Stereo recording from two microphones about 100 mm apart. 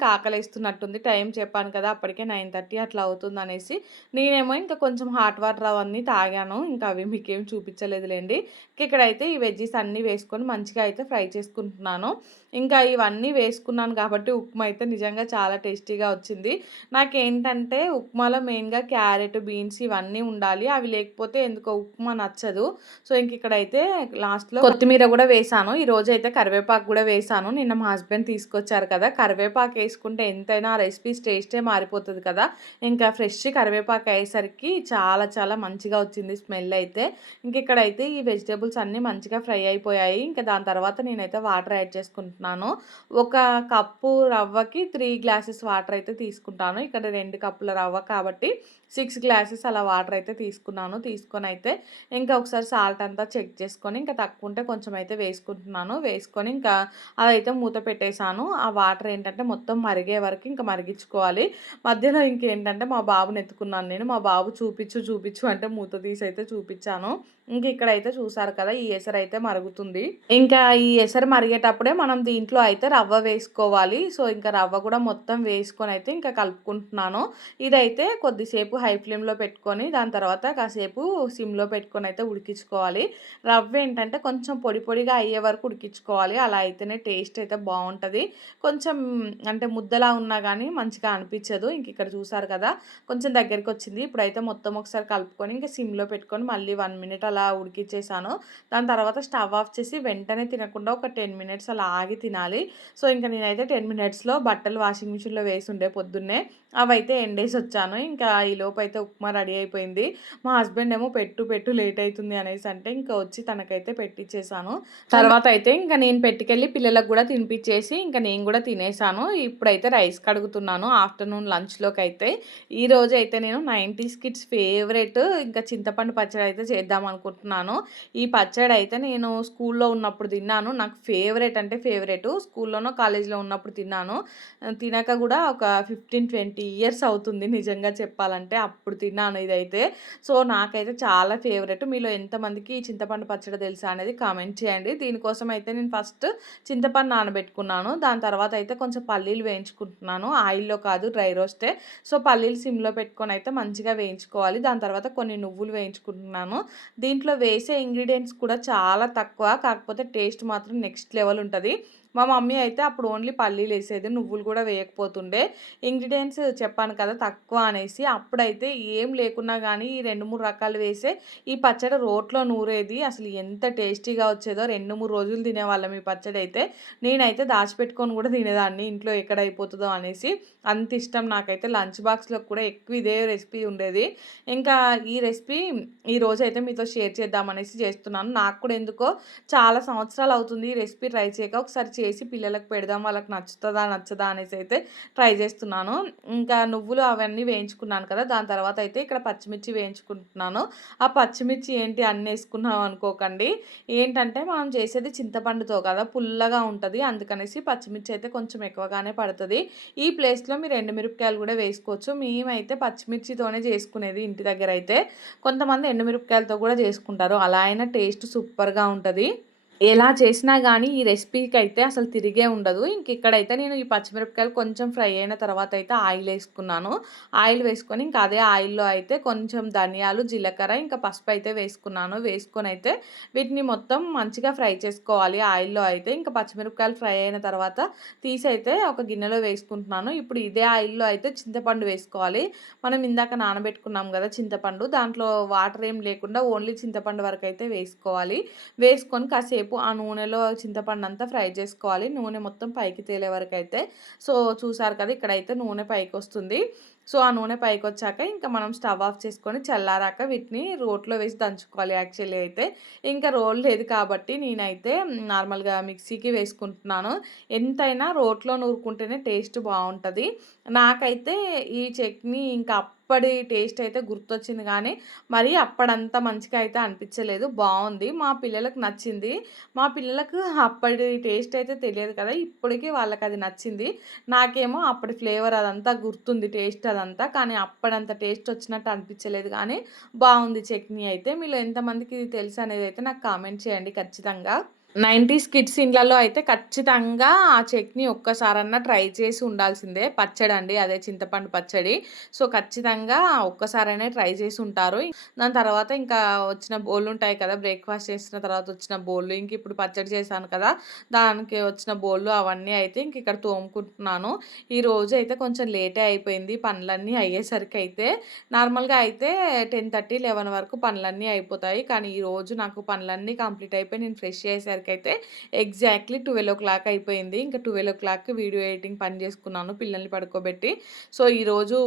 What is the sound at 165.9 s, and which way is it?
A woman's voice, 30° right (ahead or behind).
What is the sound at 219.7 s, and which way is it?
A woman's voice, 45° right (ahead or behind).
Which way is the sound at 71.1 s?
35° right (ahead or behind).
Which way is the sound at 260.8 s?
35° right (ahead or behind).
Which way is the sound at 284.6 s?
30° right (ahead or behind).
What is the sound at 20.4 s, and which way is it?
A woman's voice, 45° right (ahead or behind).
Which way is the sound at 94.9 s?
35° right (ahead or behind).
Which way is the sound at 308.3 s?
35° right (ahead or behind).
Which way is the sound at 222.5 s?
35° right (ahead or behind).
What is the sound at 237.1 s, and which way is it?
Speech, 35° right (ahead or behind).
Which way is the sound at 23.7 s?
35° right (ahead or behind).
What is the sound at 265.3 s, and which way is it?
A woman's voice, 40° right (ahead or behind).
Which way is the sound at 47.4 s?
35° right (ahead or behind).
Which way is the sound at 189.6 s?
35° right (ahead or behind).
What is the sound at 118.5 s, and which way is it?
Speech, 40° right (ahead or behind).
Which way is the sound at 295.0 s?
50° right (ahead or behind).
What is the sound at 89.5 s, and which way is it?
A woman's voice, 35° right (ahead or behind).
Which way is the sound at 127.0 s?
25° right (ahead or behind).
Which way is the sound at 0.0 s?
40° right (ahead or behind).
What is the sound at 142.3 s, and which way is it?
A woman's voice, 30° right (ahead or behind).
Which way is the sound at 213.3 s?
30° right (ahead or behind).